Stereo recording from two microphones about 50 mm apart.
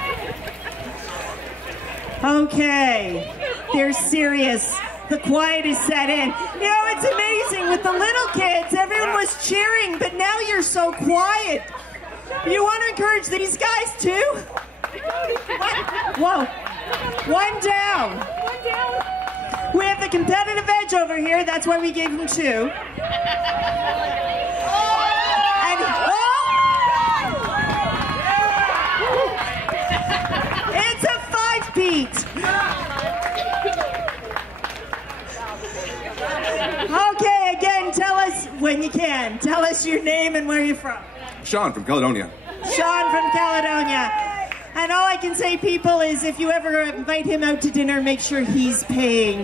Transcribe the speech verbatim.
Okay, they're serious. The quiet is set in. You know, it's amazing with the little kids, everyone was cheering, but now you're so quiet. You want to encourage these guys too? Whoa, one down. One down. We have the competitive edge over here, that's why we gave them two. And, oh! It's a five-peat. Okay, again, tell us, when you can, tell us your name and where you're from. Sean from Caledonia. Sean from Caledonia. And all I can say, people, is if you ever invite him out to dinner, make sure he's paying.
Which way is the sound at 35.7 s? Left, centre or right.
Left.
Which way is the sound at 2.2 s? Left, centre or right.
Left.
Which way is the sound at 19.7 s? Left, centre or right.
Left.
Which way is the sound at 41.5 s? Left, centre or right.
Centre.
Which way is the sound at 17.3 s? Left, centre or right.
Left.